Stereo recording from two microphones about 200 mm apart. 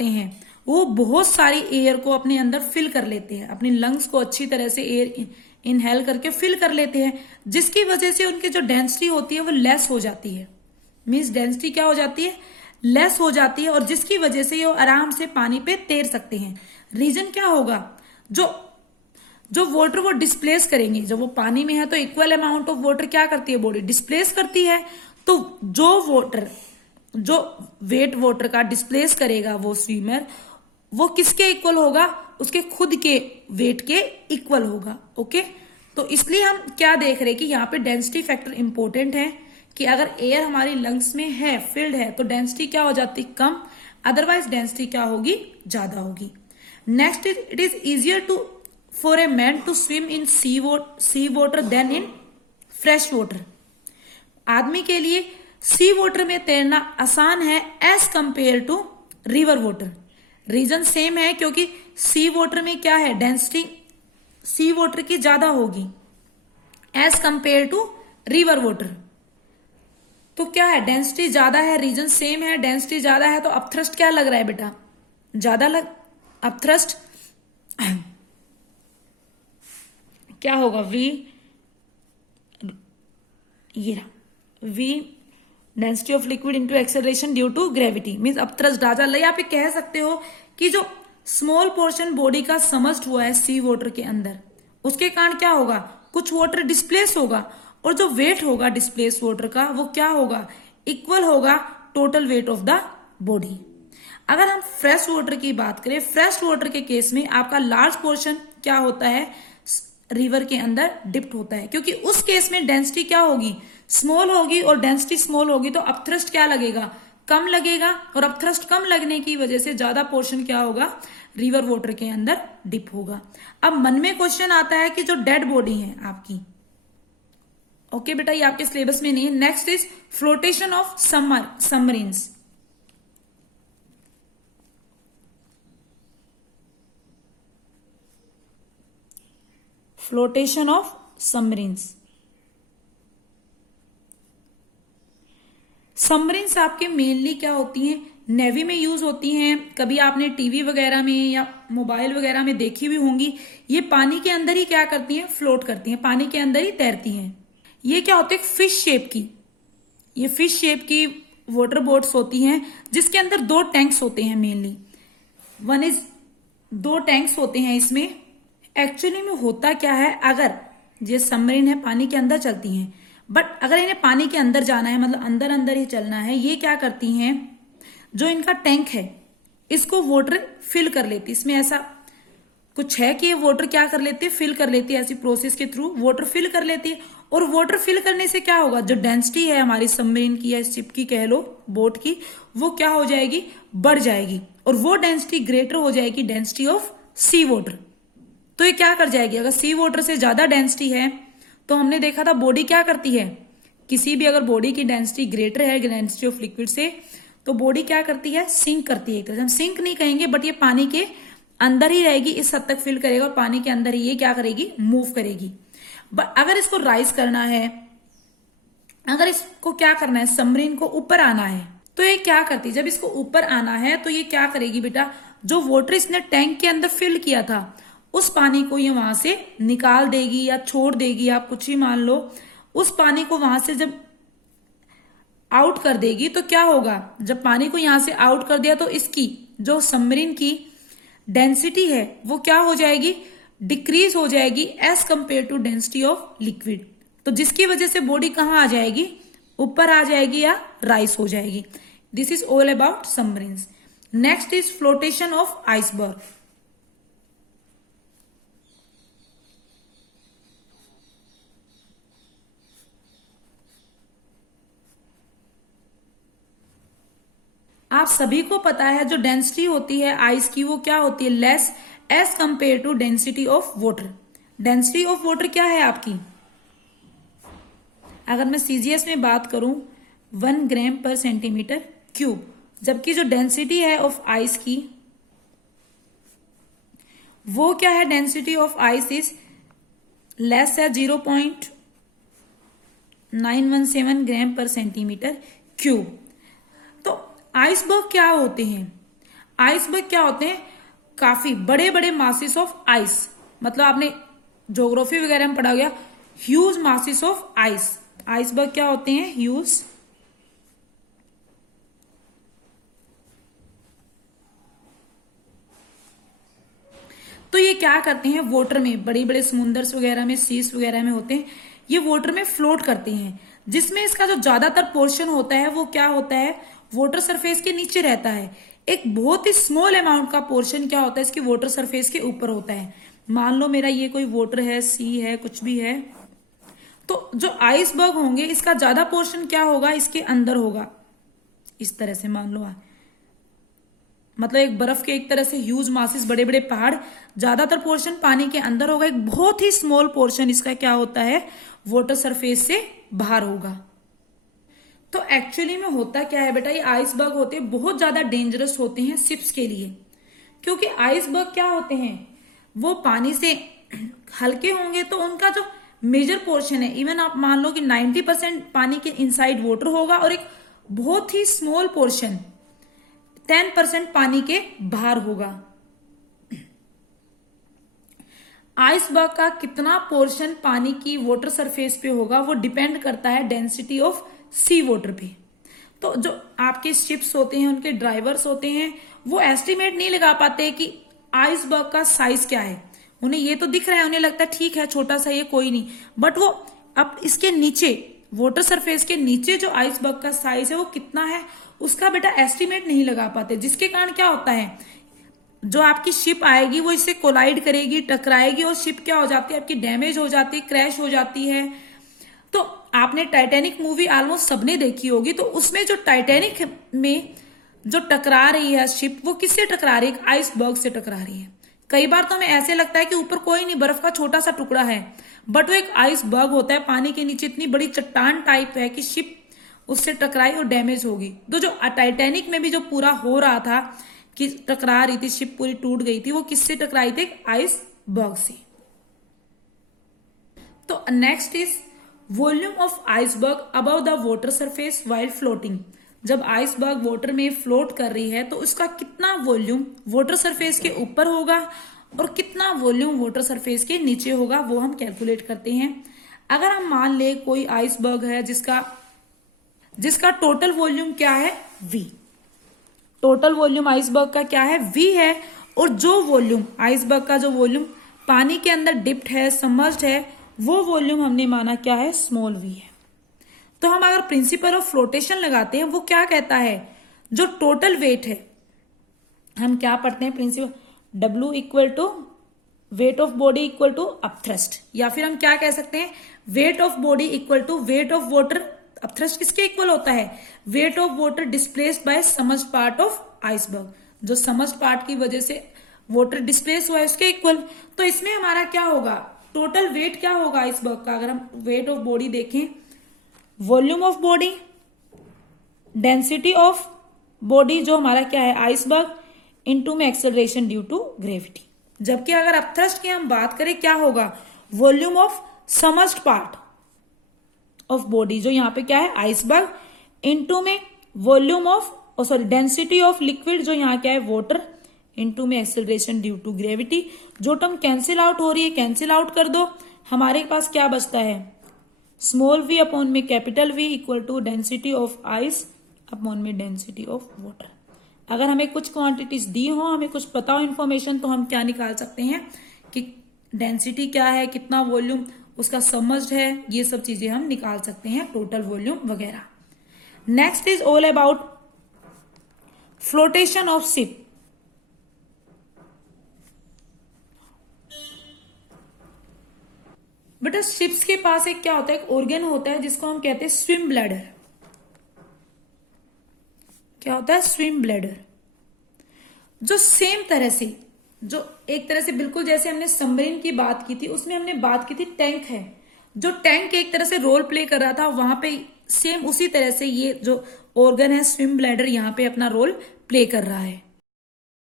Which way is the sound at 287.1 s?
40° left (ahead or behind).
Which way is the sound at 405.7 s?
50° left (ahead or behind).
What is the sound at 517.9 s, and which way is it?
A woman's voice, 30° left (ahead or behind).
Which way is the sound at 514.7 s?
40° left (ahead or behind).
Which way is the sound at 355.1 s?
45° left (ahead or behind).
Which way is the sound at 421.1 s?
50° left (ahead or behind).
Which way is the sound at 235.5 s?
45° left (ahead or behind).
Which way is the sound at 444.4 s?
50° left (ahead or behind).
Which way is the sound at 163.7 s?
50° left (ahead or behind).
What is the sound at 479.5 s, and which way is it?
A woman's voice, 40° left (ahead or behind).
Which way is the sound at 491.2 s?
50° left (ahead or behind).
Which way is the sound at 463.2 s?
20° left (ahead or behind).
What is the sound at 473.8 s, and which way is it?
Speech, 45° left (ahead or behind).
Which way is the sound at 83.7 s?
30° left (ahead or behind).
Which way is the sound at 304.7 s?
45° left (ahead or behind).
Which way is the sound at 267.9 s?
50° left (ahead or behind).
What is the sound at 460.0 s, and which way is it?
A woman's voice, 45° left (ahead or behind).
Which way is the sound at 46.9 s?
50° left (ahead or behind).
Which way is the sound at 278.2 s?
45° left (ahead or behind).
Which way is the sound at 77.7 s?
50° left (ahead or behind).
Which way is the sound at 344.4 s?
45° left (ahead or behind).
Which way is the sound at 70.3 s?
50° left (ahead or behind).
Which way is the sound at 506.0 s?
30° left (ahead or behind).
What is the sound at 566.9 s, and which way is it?
A woman's voice, 45° left (ahead or behind).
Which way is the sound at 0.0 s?
50° left (ahead or behind).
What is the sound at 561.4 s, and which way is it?
A woman's voice, 45° left (ahead or behind).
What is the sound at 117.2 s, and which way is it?
A woman's voice, 45° left (ahead or behind).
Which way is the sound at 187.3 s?
50° left (ahead or behind).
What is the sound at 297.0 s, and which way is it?
A woman's voice, 50° left (ahead or behind).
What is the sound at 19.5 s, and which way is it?
A woman's voice, 45° left (ahead or behind).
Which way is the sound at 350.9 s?
50° left (ahead or behind).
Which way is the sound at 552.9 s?
35° left (ahead or behind).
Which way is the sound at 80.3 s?
30° left (ahead or behind).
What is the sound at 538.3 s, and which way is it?
A woman's voice, 30° left (ahead or behind).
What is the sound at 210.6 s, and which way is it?
A woman's voice, 50° left (ahead or behind).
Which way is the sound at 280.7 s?
45° left (ahead or behind).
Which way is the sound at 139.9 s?
30° left (ahead or behind).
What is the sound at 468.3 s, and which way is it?
A woman's voice, 40° left (ahead or behind).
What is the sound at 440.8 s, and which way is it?
Speech, 45° left (ahead or behind).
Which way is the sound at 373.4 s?
50° left (ahead or behind).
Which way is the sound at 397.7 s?
50° left (ahead or behind).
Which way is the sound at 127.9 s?
45° left (ahead or behind).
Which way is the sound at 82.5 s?
30° left (ahead or behind).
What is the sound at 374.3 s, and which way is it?
A woman's voice, 50° left (ahead or behind).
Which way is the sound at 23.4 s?
45° left (ahead or behind).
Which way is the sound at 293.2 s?
45° left (ahead or behind).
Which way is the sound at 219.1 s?
50° left (ahead or behind).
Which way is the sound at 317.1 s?
50° left (ahead or behind).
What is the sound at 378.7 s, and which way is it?
A woman's voice, 50° left (ahead or behind).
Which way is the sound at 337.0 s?
50° left (ahead or behind).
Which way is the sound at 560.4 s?
45° left (ahead or behind).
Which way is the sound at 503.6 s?
30° left (ahead or behind).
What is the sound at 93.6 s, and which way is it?
Speech, 50° left (ahead or behind).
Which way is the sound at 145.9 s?
30° left (ahead or behind).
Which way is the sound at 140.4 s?
30° left (ahead or behind).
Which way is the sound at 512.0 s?
45° left (ahead or behind).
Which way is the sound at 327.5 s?
45° left (ahead or behind).